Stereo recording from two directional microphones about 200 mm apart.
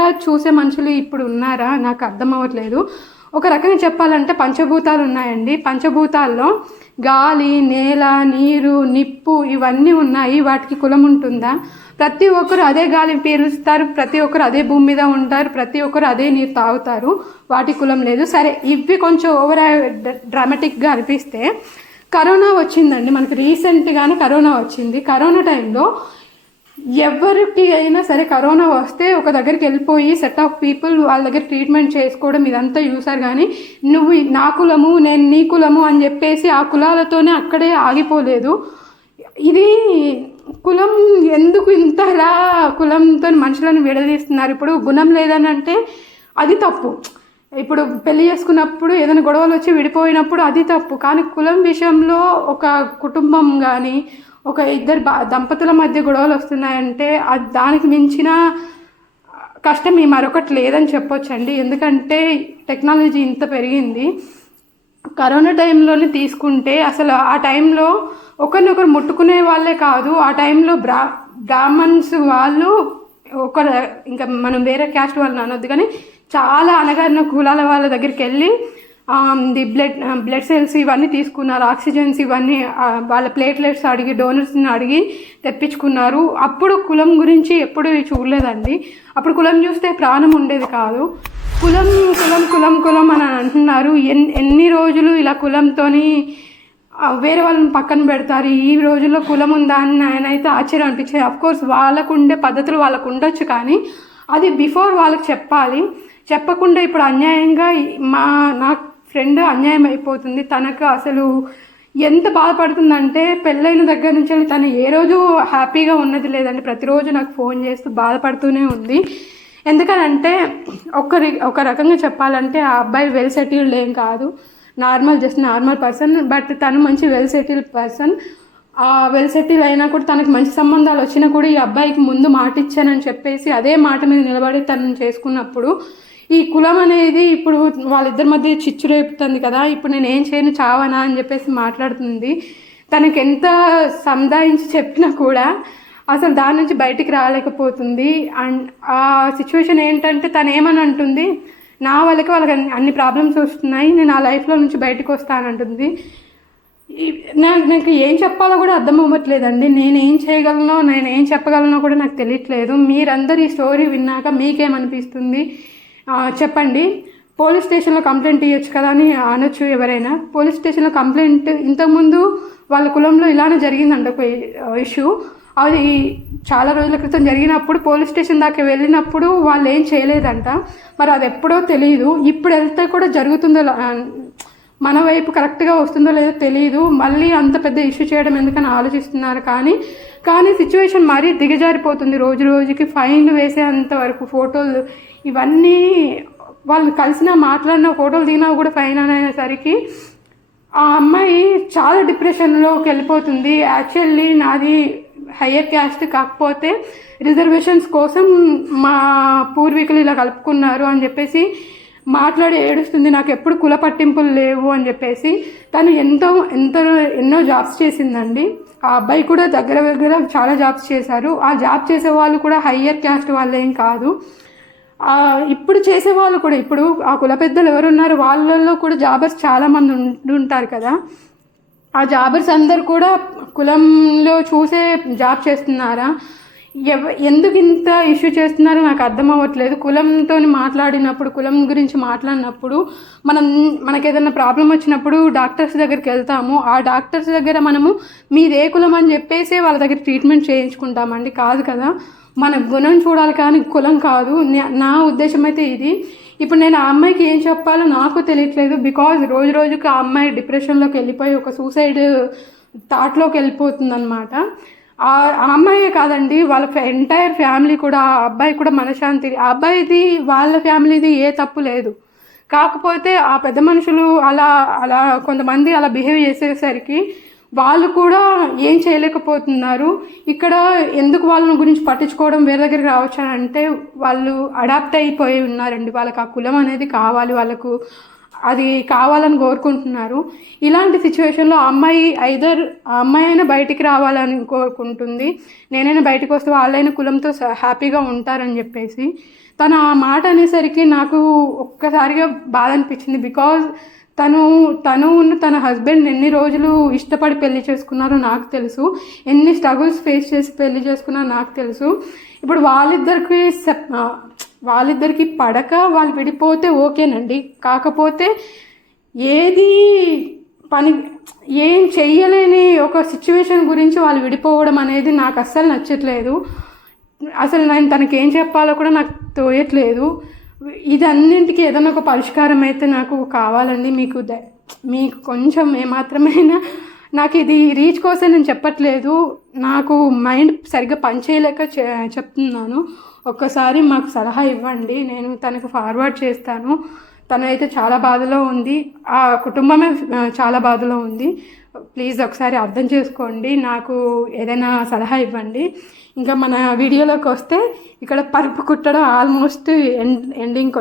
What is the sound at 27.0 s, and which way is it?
A woman's voice, 25° left (ahead or behind).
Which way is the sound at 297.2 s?
Centre (ahead or behind).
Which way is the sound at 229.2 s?
10° left (ahead or behind).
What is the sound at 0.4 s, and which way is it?
A woman's voice, 20° left (ahead or behind).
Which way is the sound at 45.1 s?
15° left (ahead or behind).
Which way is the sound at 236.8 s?
20° left (ahead or behind).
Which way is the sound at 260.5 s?
20° left (ahead or behind).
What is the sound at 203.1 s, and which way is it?
A woman's voice, 10° left (ahead or behind).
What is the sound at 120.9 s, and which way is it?
A woman's voice, 10° left (ahead or behind).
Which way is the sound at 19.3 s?
20° left (ahead or behind).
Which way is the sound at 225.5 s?
25° left (ahead or behind).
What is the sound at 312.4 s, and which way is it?
A woman's voice, 25° left (ahead or behind).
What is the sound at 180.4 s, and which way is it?
A woman's voice, 20° left (ahead or behind).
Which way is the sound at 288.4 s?
20° left (ahead or behind).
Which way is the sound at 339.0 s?
20° left (ahead or behind).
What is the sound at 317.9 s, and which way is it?
A woman's voice, 5° left (ahead or behind).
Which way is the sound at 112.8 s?
15° left (ahead or behind).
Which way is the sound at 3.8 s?
Centre (ahead or behind).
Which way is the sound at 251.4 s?
15° left (ahead or behind).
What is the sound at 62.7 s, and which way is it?
A woman's voice, 15° left (ahead or behind).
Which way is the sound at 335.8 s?
10° left (ahead or behind).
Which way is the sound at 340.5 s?
5° left (ahead or behind).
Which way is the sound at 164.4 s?
5° left (ahead or behind).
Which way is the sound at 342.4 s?
30° left (ahead or behind).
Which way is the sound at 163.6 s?
15° left (ahead or behind).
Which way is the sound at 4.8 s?
5° left (ahead or behind).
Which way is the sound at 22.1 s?
20° left (ahead or behind).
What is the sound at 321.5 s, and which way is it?
A woman's voice, 20° left (ahead or behind).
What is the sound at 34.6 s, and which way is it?
A woman's voice, 25° left (ahead or behind).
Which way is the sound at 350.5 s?
5° left (ahead or behind).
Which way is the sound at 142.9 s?
15° left (ahead or behind).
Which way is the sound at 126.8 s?
25° left (ahead or behind).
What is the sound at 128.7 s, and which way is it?
A woman's voice, 35° left (ahead or behind).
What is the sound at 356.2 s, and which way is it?
A woman's voice, 30° left (ahead or behind).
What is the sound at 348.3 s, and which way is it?
A woman's voice, 5° left (ahead or behind).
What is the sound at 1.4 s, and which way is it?
A woman's voice, 5° left (ahead or behind).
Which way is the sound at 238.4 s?
Centre (ahead or behind).